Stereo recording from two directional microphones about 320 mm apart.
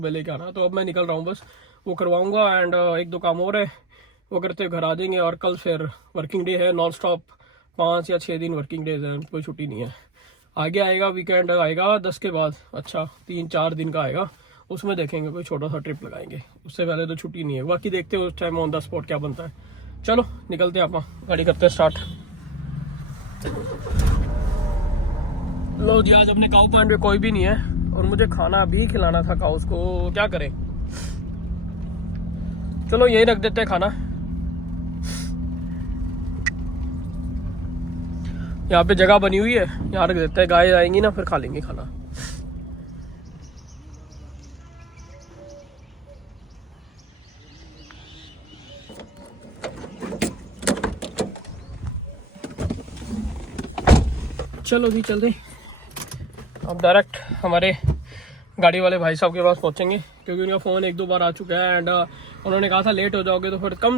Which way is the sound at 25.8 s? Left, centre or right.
Centre.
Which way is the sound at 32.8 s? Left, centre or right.
Centre.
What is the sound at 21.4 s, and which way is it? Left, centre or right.
Speech, right.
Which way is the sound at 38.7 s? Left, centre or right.
Centre.